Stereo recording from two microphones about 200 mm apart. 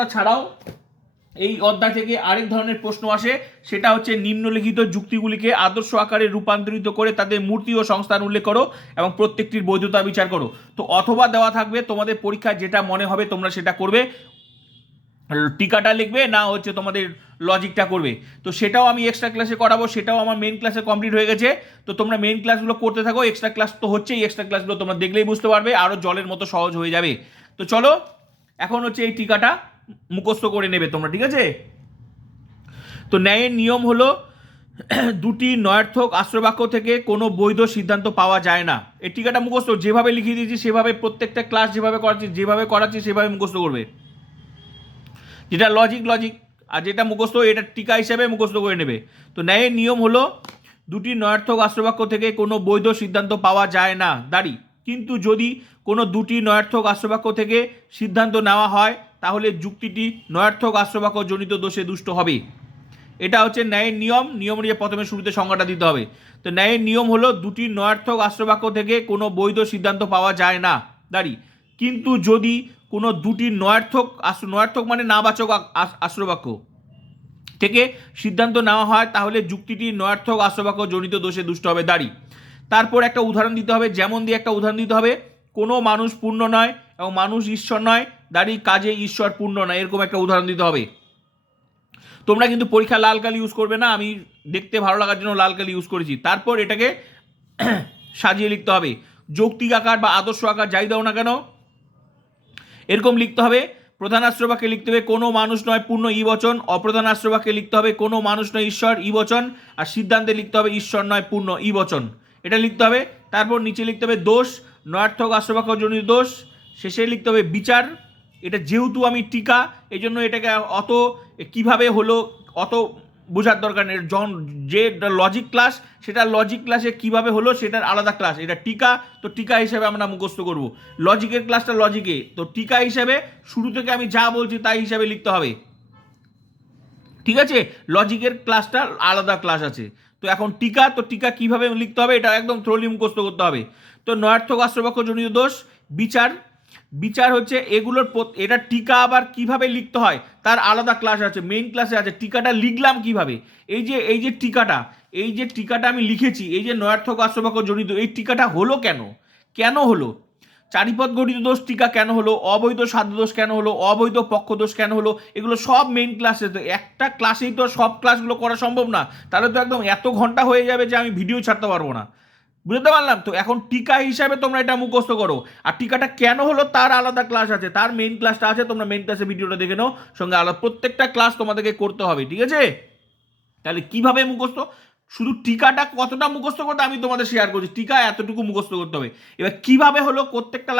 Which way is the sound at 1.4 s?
20° left (ahead or behind).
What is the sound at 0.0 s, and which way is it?
Speech, 10° left (ahead or behind).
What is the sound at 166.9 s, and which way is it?
A man's voice, centre (ahead or behind).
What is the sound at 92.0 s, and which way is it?
Speech, centre (ahead or behind).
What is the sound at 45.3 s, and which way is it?
A man's voice, centre (ahead or behind).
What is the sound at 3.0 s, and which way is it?
A man's voice, centre (ahead or behind).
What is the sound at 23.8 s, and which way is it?
A man's voice, centre (ahead or behind).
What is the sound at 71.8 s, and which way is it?
Speech, 10° right (ahead or behind).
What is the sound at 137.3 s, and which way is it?
A man's voice, centre (ahead or behind).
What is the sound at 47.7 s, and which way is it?
Speech, centre (ahead or behind).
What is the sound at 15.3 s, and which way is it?
A man's voice, 5° left (ahead or behind).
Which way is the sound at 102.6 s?
5° right (ahead or behind).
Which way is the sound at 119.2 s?
Centre (ahead or behind).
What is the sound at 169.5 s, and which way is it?
A man's voice, 15° right (ahead or behind).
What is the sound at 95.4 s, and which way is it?
Speech, 5° right (ahead or behind).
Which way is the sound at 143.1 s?
5° right (ahead or behind).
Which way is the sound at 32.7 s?
Centre (ahead or behind).